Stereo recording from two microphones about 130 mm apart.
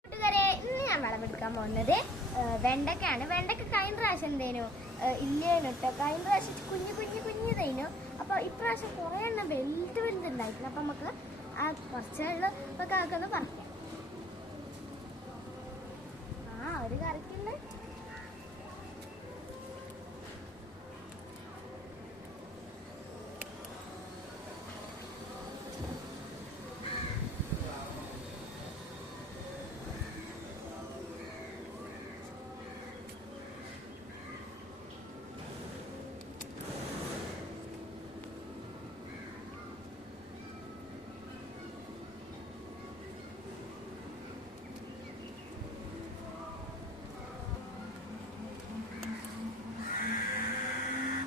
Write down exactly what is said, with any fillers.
ഞാൻ വിളവെടുക്കാൻ പോകുന്നത് വെണ്ടക്കയാണ്. വെണ്ടക്ക കഴിഞ്ഞ പ്രാവശ്യം എന്തേനു ഇല്ലേനു കേട്ടോ. കഴിഞ്ഞ പ്രാവശ്യം കുഞ്ഞു കുഞ്ഞു കുഞ്ഞു തേനു. അപ്പോൾ ഇപ്രാവശ്യം കുറേ എണ്ണം വലുത് വലുതുണ്ടായിരുന്നു. അപ്പം നമുക്ക് ആ കുറച്ചുള്ള ഒക്കെ ആക്കൊന്ന് പറിക്കാം. ആ ഒരു കറിക്കുണ്ട്.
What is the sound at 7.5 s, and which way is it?
Speech, 10° left (ahead or behind).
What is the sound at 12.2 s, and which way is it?
Speech, 15° left (ahead or behind).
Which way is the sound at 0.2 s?
15° left (ahead or behind).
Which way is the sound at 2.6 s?
5° left (ahead or behind).